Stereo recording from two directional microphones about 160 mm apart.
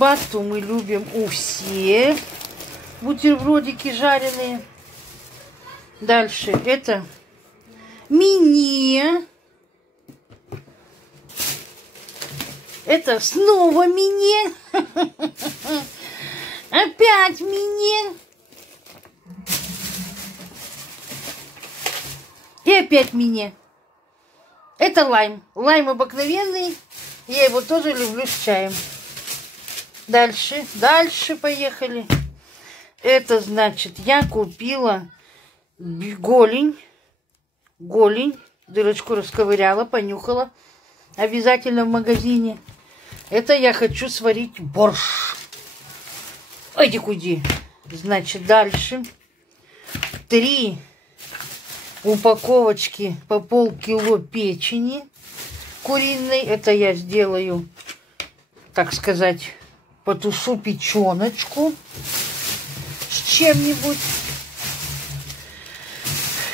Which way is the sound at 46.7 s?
5° left (ahead or behind).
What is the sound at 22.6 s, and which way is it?
A woman's voice, 10° left (ahead or behind).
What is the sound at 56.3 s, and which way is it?
A woman's voice, 5° left (ahead or behind).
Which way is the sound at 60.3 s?
15° left (ahead or behind).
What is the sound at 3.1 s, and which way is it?
Speech, 10° left (ahead or behind).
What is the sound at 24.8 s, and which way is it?
Speech, 5° left (ahead or behind).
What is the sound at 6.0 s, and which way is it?
Speech, 5° left (ahead or behind).